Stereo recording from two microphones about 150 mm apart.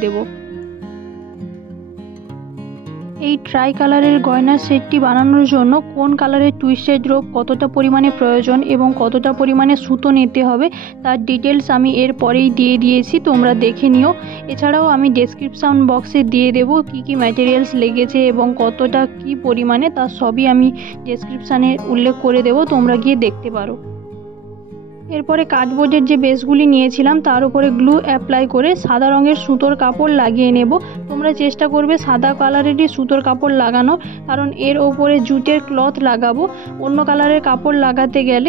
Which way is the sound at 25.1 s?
65° right (ahead or behind).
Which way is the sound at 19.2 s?
65° right (ahead or behind).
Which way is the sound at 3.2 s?
75° right (ahead or behind).